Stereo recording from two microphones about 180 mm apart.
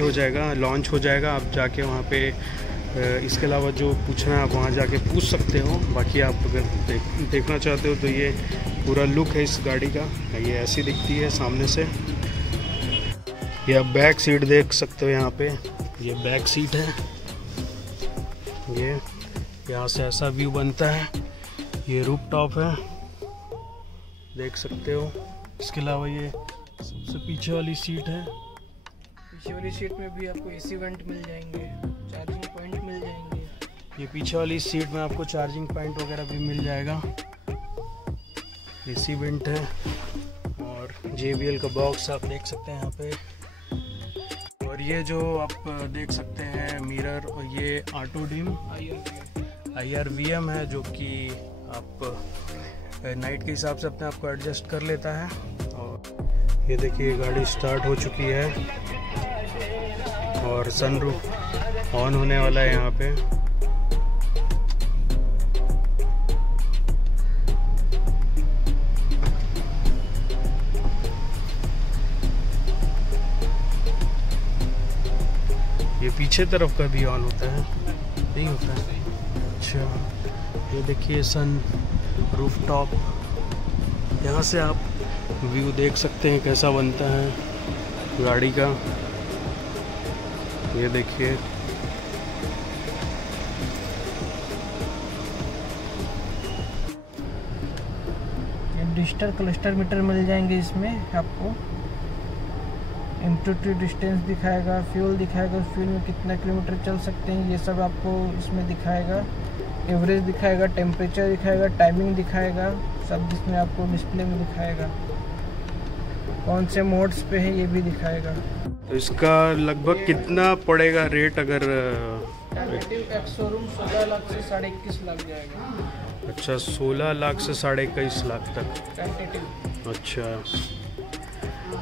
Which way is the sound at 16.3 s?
35° left (ahead or behind).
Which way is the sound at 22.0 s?
30° left (ahead or behind).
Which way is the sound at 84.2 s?
10° left (ahead or behind).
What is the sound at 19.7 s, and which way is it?
Speech, 30° left (ahead or behind).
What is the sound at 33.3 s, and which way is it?
Speech, centre (ahead or behind).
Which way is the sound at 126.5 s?
Centre (ahead or behind).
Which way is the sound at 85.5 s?
30° left (ahead or behind).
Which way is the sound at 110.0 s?
10° right (ahead or behind).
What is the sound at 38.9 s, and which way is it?
Speech, 15° left (ahead or behind).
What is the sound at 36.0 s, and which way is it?
Speech, 10° right (ahead or behind).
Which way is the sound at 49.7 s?
25° left (ahead or behind).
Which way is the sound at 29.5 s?
45° right (ahead or behind).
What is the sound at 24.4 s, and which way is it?
Speech, 15° left (ahead or behind).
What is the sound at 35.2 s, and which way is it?
Speech, 20° right (ahead or behind).